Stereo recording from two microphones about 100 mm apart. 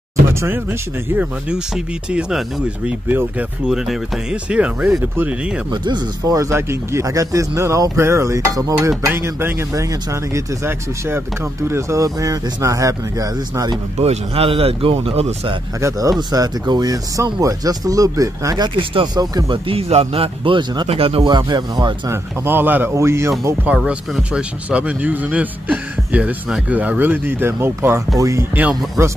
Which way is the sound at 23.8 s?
5° right (ahead or behind).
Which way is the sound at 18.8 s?
60° right (ahead or behind).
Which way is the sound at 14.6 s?
70° right (ahead or behind).